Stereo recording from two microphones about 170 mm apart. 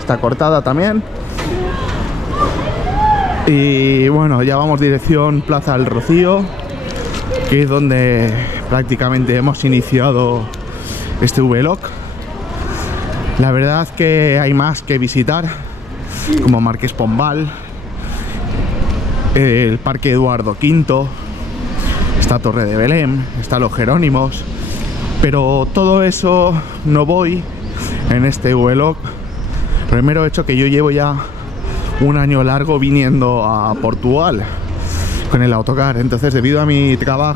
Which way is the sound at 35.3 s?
15° right (ahead or behind).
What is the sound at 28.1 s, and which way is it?
Speech, 20° right (ahead or behind).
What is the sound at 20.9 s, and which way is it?
Speech, 65° right (ahead or behind).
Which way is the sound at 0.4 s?
15° left (ahead or behind).